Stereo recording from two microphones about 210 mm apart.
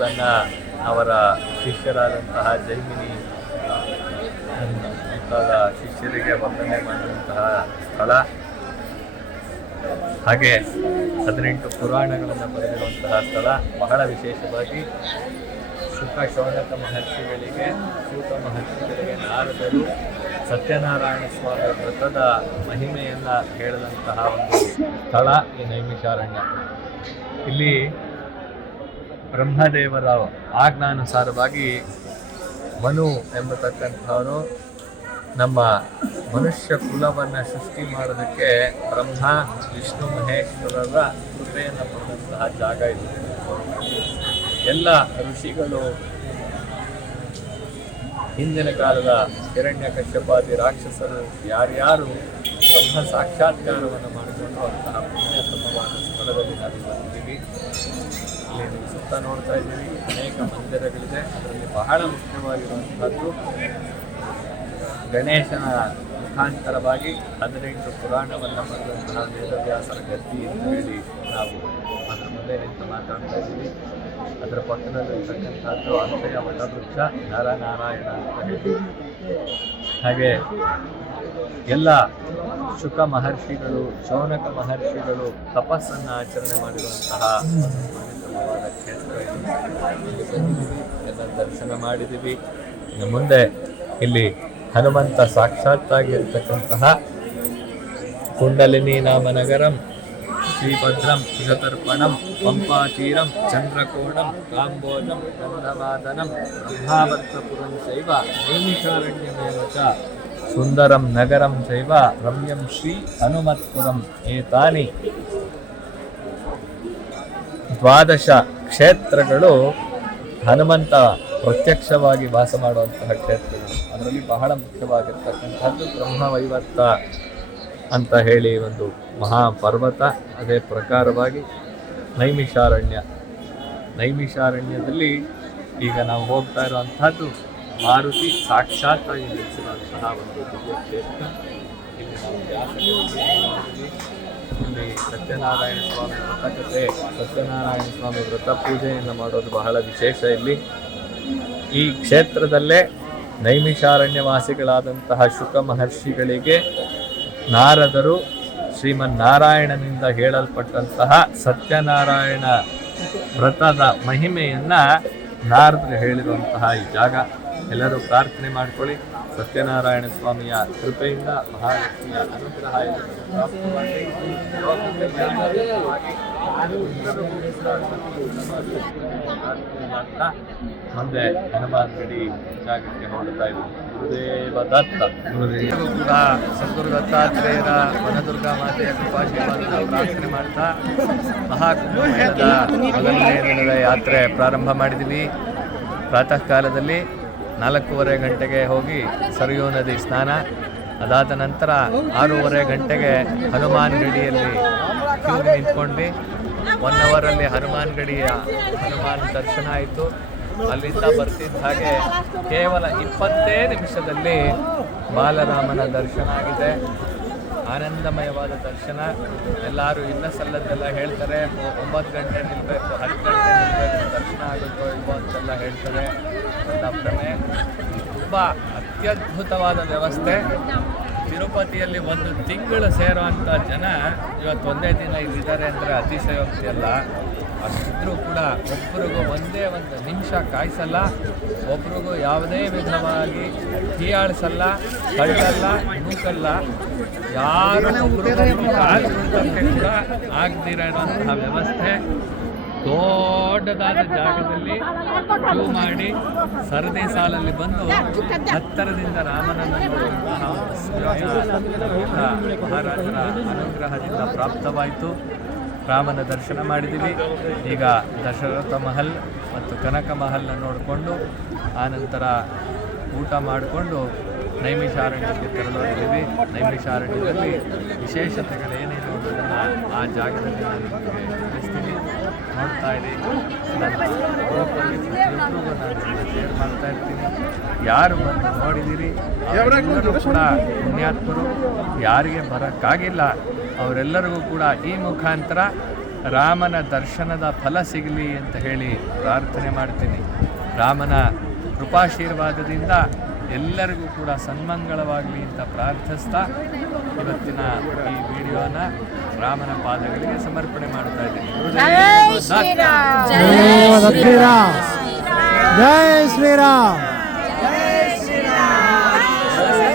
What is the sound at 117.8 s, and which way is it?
A man's voice, 10° right (ahead or behind).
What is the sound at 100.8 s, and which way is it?
Speech, 70° right (ahead or behind).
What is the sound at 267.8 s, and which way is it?
A man's voice, 5° right (ahead or behind).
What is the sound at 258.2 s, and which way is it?
Speech, 65° right (ahead or behind).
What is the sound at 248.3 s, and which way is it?
Speech, 45° right (ahead or behind).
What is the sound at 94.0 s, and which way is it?
A man's voice, 10° right (ahead or behind).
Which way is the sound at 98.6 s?
30° right (ahead or behind).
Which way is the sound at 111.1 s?
Centre (ahead or behind).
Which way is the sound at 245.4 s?
60° right (ahead or behind).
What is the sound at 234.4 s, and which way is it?
A man's voice, 20° right (ahead or behind).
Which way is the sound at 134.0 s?
10° right (ahead or behind).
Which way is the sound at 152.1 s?
10° right (ahead or behind).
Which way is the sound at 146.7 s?
20° right (ahead or behind).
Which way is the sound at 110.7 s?
15° left (ahead or behind).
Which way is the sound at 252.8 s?
30° right (ahead or behind).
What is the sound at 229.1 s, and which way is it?
A man's voice, 10° right (ahead or behind).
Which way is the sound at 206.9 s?
60° right (ahead or behind).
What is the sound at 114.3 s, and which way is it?
A man's voice, 15° right (ahead or behind).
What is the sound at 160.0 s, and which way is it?
Speech, 10° right (ahead or behind).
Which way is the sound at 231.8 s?
30° right (ahead or behind).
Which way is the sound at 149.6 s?
10° right (ahead or behind).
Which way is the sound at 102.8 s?
60° right (ahead or behind).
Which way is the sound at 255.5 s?
35° right (ahead or behind).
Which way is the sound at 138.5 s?
Centre (ahead or behind).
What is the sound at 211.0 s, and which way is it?
A man's voice, centre (ahead or behind).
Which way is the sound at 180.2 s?
15° right (ahead or behind).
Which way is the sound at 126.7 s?
10° right (ahead or behind).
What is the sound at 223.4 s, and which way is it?
Speech, 30° left (ahead or behind).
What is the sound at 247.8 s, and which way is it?
A man's voice, 65° right (ahead or behind).